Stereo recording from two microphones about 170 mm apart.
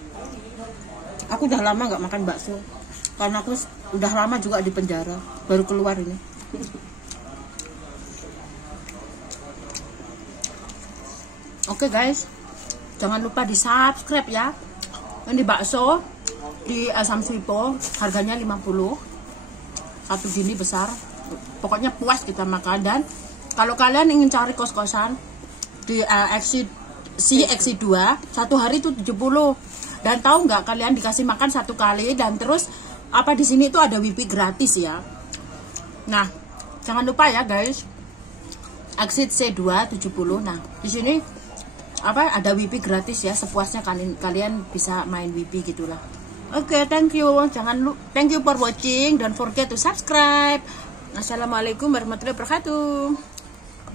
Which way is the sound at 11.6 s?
15° left (ahead or behind).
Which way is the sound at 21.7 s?
15° left (ahead or behind).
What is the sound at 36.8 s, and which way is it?
A woman's voice, 15° left (ahead or behind).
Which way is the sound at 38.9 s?
15° left (ahead or behind).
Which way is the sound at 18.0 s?
15° left (ahead or behind).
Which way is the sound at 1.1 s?
10° left (ahead or behind).